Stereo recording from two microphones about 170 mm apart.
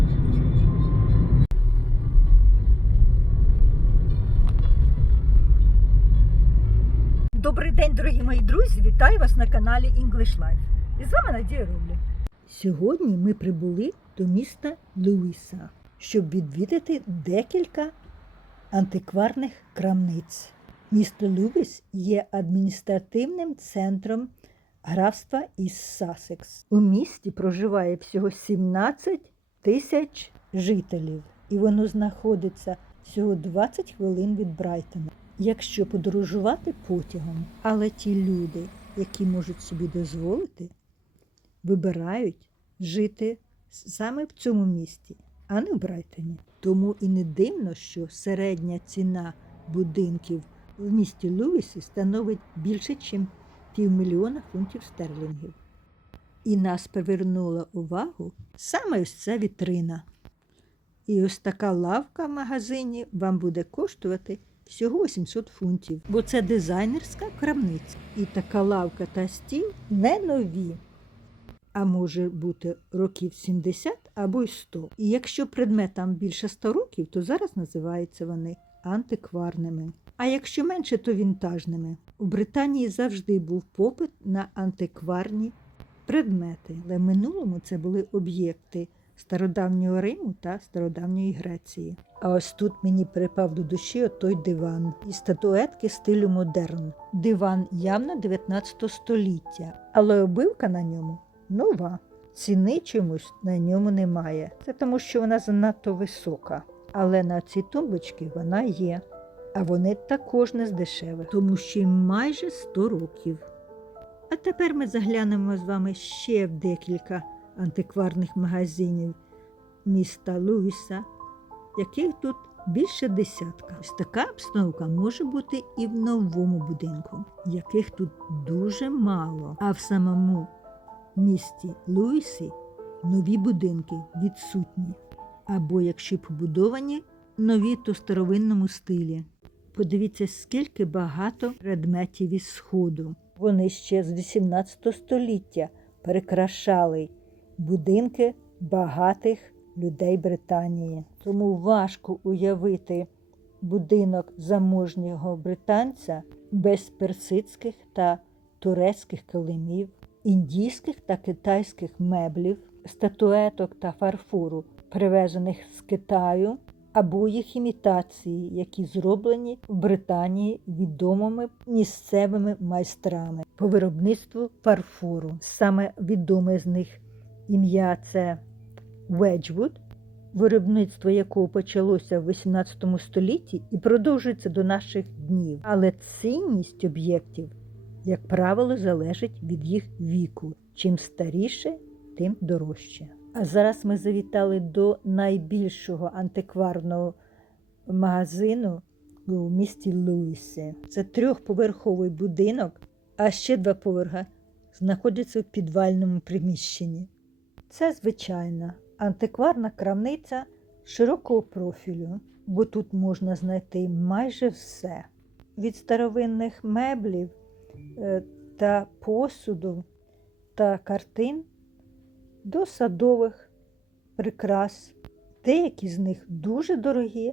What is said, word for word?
Добрий день, дорогі мої друзі! Вітаю вас на каналі English Life. І з вами Надія Ровля. Сьогодні ми прибули до міста Луїса, щоб відвідати декілька антикварних крамниць. Місто Луїс є адміністративним центром графства Іссекс. У місті проживає всього сімнадцять тисяч жителів, і воно знаходиться всього двадцять хвилин від Брайтона. Якщо подорожувати потягом, але ті люди, які можуть собі дозволити, вибирають жити саме в цьому місті, а не в Брайтоні. Тому і не дивно, що середня ціна будинків в місті Луїсі становить більше, ніж півмільйона фунтів стерлінгів. І нас привернула увагу саме ось ця вітрина. І ось така лавка в магазині вам буде коштувати всього сімсот фунтів, бо це дизайнерська крамниця. І така лавка та стіл не нові, а може бути років сімдесят або й сто. І якщо предметам більше ста років, то зараз називаються вони антикварними. А якщо менше, то вінтажними. У Британії завжди був попит на антикварні предмети, але в минулому це були об'єкти стародавнього Риму та стародавньої Греції. А ось тут мені припав до душі отой диван із статуетки стилю модерн. Диван явно дев'ятнадцятого століття, але обивка на ньому нова. Ціни чомусь на ньому немає. Це тому, що вона занадто висока. Але на цій тумбочці вона є. А вони також не з дешевих, тому що їм майже сто років. А тепер ми заглянемо з вами ще в декілька антикварних магазинів міста Луїса, яких тут більше десятка. Ось така обстановка може бути і в новому будинку, яких тут дуже мало. А в самому місті Луїсі нові будинки відсутні. Або якщо побудовані нові, то в старовинному стилі. Подивіться, скільки багато предметів із Сходу. Вони ще з вісімнадцятого століття прикрашали будинки багатих людей Британії. Тому важко уявити будинок заможнього британця без персидських та турецьких килимів, індійських та китайських меблів, статуеток та фарфору, привезених з Китаю, або їх імітації, які зроблені в Британії відомими місцевими майстрами по виробництву фарфору. Саме відоме з них ім'я – це Wedgwood, виробництво якого почалося в вісімнадцятому столітті і продовжується до наших днів. Але цінність об'єктів, як правило, залежить від їх віку. Чим старіше, тим дорожче. А зараз ми завітали до найбільшого антикварного магазину у місті Луїсі. Це трьохповерховий будинок, а ще два поверха знаходяться в підвальному приміщенні. Це звичайна антикварна крамниця широкого профілю, бо тут можна знайти майже все. Від старовинних меблів та посуду та картин до садових прикрас. Деякі з них дуже дорогі,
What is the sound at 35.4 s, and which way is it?
Speech, 10° right (ahead or behind).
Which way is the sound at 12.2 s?
10° right (ahead or behind).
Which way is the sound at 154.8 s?
5° right (ahead or behind).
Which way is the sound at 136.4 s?
Centre (ahead or behind).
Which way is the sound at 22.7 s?
10° right (ahead or behind).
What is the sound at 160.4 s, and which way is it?
Speech, 5° right (ahead or behind).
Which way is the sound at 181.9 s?
10° right (ahead or behind).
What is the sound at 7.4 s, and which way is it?
Speech, 10° left (ahead or behind).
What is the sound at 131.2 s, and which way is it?
Speech, 5° right (ahead or behind).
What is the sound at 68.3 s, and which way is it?
A woman's voice, 5° right (ahead or behind).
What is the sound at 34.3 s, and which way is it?
A woman's voice, 25° right (ahead or behind).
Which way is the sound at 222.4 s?
Centre (ahead or behind).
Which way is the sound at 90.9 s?
5° right (ahead or behind).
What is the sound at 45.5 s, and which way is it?
Speech, 10° right (ahead or behind).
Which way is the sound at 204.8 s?
5° right (ahead or behind).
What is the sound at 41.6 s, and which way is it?
Speech, 5° right (ahead or behind).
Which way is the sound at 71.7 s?
5° right (ahead or behind).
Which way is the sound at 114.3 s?
5° right (ahead or behind).